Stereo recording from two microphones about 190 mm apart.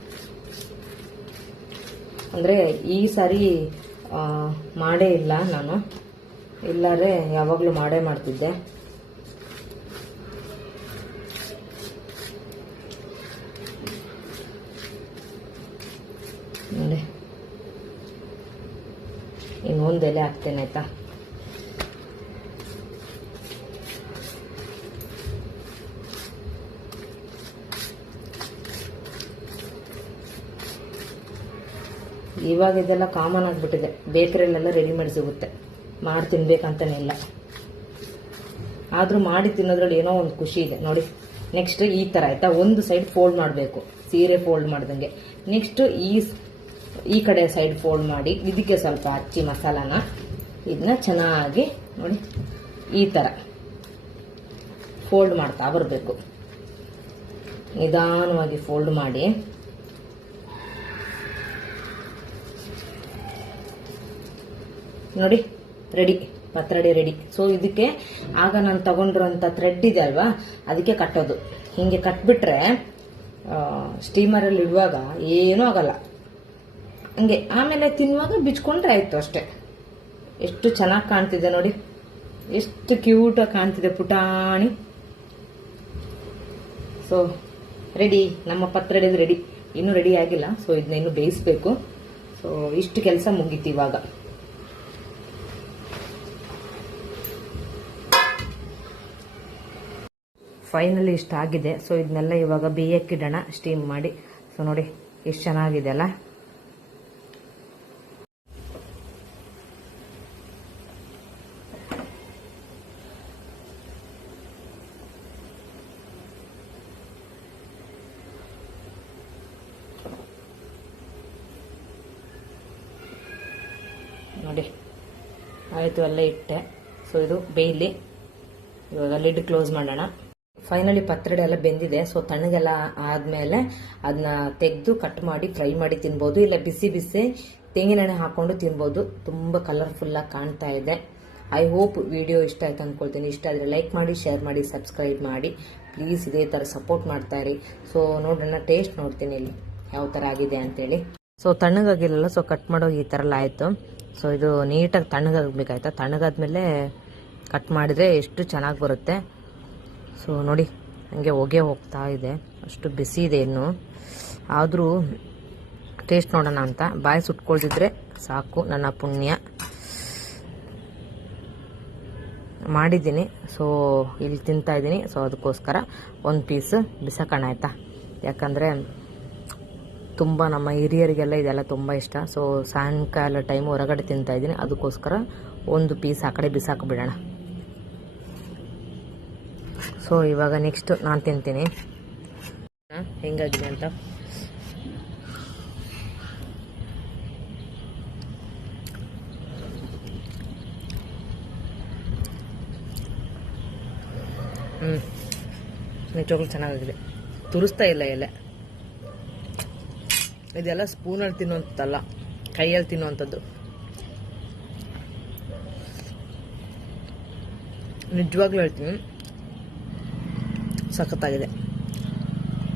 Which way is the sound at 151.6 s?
Centre (ahead or behind).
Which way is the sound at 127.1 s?
20° right (ahead or behind).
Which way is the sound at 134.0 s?
25° right (ahead or behind).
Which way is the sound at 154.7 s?
Centre (ahead or behind).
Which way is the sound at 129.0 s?
20° right (ahead or behind).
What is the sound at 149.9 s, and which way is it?
Speech, 25° right (ahead or behind).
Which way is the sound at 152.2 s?
15° right (ahead or behind).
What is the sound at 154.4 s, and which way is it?
Speech, 15° right (ahead or behind).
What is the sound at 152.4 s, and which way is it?
A woman's voice, centre (ahead or behind).